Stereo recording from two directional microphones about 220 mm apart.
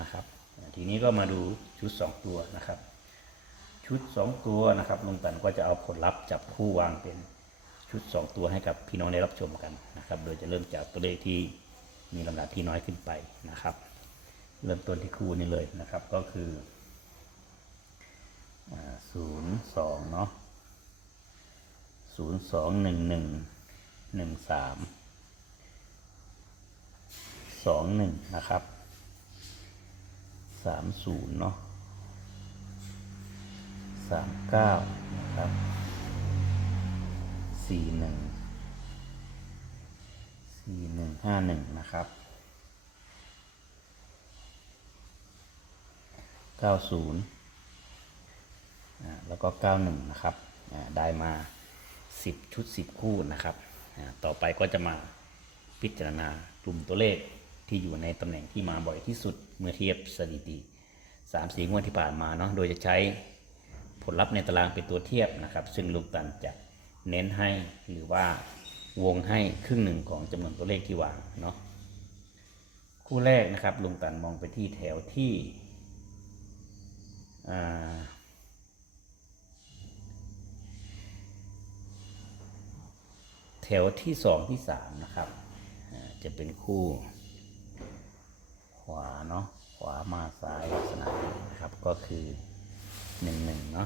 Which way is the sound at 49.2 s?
35° right (ahead or behind).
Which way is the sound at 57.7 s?
50° right (ahead or behind).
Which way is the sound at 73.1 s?
50° right (ahead or behind).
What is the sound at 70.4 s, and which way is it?
Speech, 50° right (ahead or behind).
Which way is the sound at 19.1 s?
30° right (ahead or behind).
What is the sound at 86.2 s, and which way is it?
Speech, 50° right (ahead or behind).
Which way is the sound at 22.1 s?
35° right (ahead or behind).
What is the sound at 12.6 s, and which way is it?
Speech, 50° right (ahead or behind).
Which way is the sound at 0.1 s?
45° right (ahead or behind).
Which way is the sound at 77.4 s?
50° right (ahead or behind).